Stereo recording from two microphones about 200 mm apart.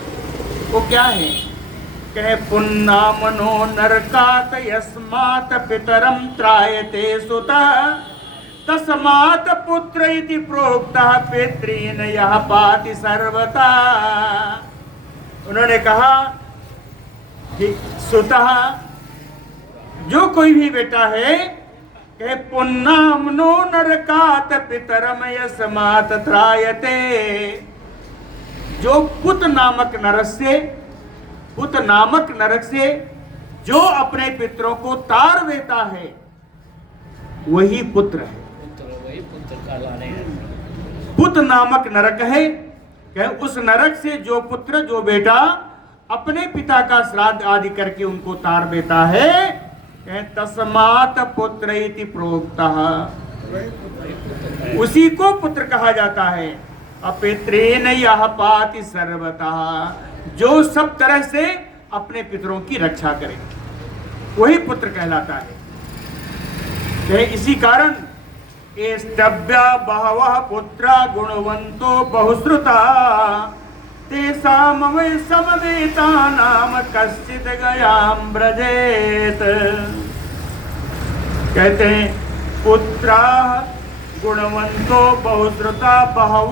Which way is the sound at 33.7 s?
15° left (ahead or behind).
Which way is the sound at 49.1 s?
Centre (ahead or behind).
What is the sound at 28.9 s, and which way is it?
A man's voice, 5° right (ahead or behind).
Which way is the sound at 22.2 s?
Centre (ahead or behind).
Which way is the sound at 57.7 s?
Centre (ahead or behind).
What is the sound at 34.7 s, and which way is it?
A man's voice, centre (ahead or behind).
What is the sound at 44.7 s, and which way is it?
Speech, centre (ahead or behind).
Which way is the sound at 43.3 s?
Centre (ahead or behind).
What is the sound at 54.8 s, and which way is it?
Speech, centre (ahead or behind).